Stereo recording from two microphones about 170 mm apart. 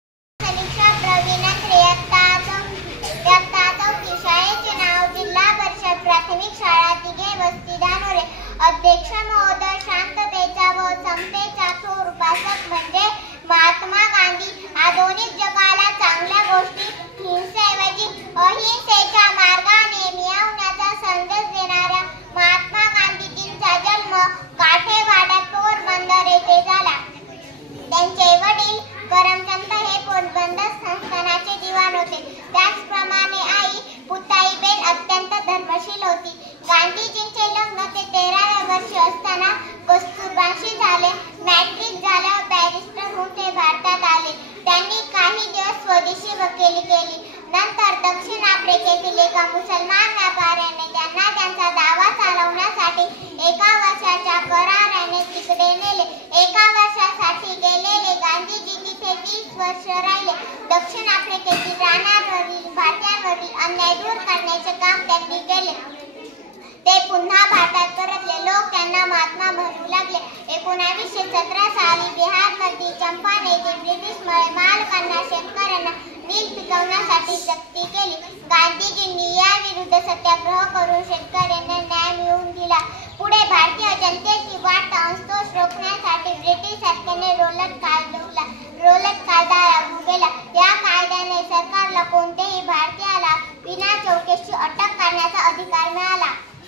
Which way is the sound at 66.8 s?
60° right (ahead or behind).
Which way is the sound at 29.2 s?
60° right (ahead or behind).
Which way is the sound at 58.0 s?
60° right (ahead or behind).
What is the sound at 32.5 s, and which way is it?
Child singing, 60° right (ahead or behind).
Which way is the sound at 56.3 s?
60° right (ahead or behind).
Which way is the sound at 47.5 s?
60° right (ahead or behind).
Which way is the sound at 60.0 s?
60° right (ahead or behind).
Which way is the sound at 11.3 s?
60° right (ahead or behind).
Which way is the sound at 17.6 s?
60° right (ahead or behind).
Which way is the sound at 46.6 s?
60° right (ahead or behind).